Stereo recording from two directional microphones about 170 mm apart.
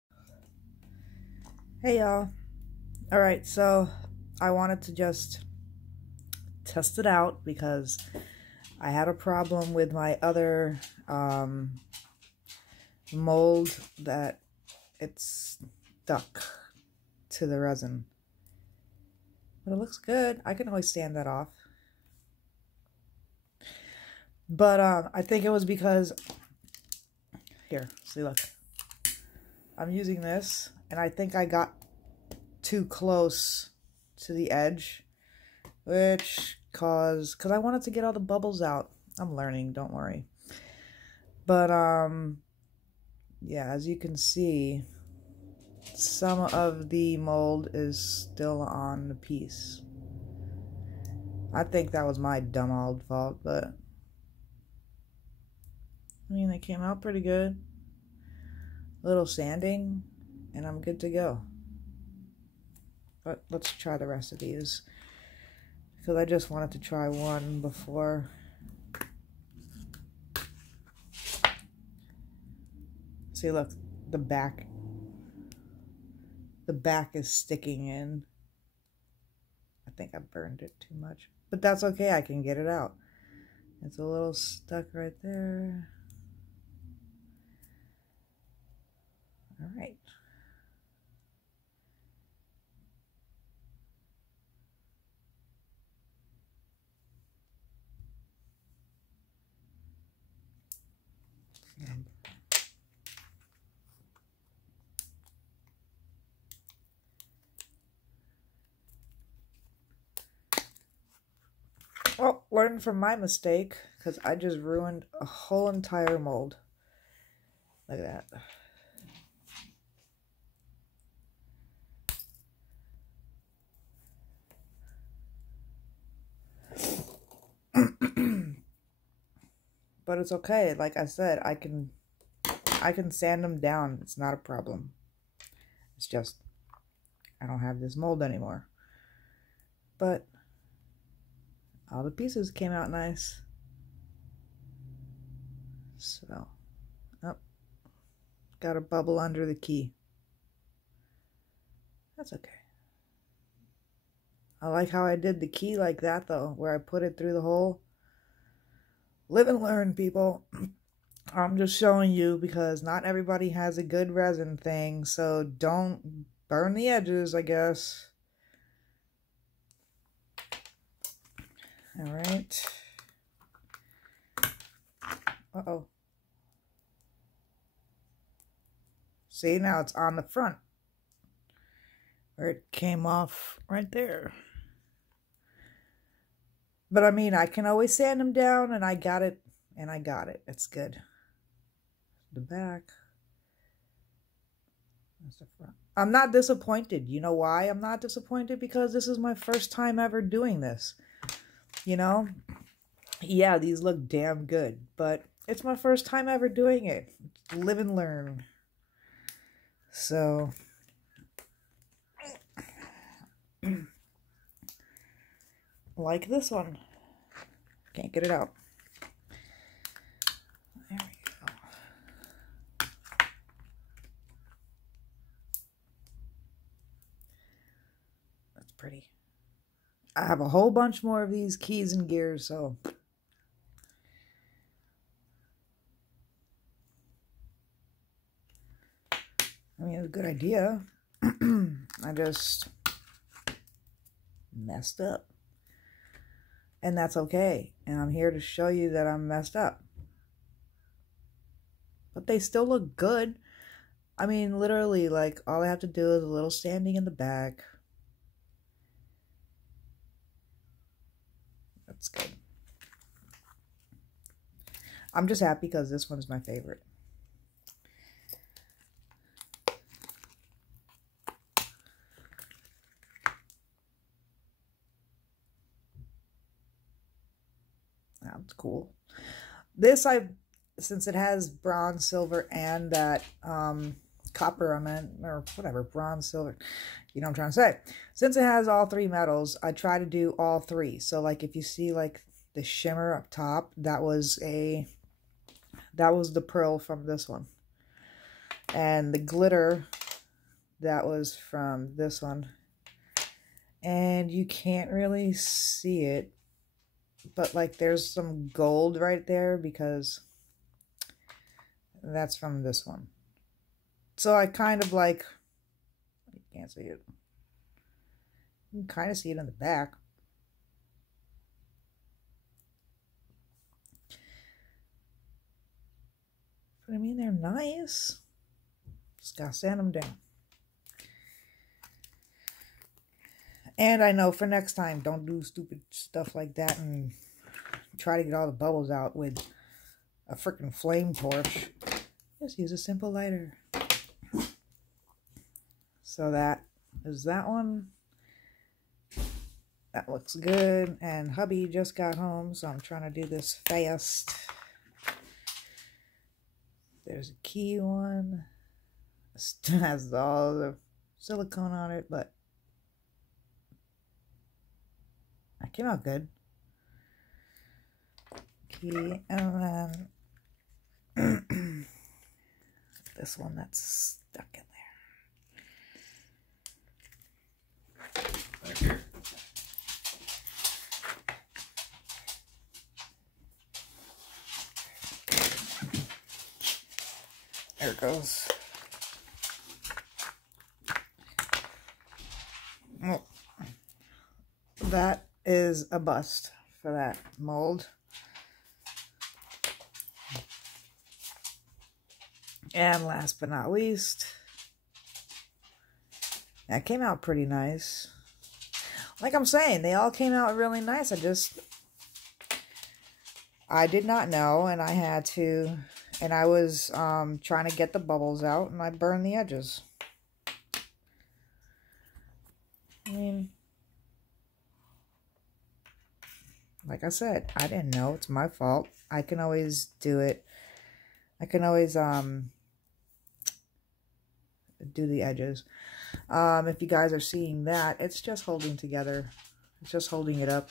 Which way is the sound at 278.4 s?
25° left (ahead or behind).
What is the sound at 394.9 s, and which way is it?
Speech, 25° left (ahead or behind).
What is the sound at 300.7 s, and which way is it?
Speech, 20° left (ahead or behind).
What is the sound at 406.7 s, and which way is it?
Speech, 25° left (ahead or behind).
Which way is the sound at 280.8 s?
20° left (ahead or behind).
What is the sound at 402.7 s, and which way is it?
Speech, 25° left (ahead or behind).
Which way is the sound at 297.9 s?
25° left (ahead or behind).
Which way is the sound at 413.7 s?
25° left (ahead or behind).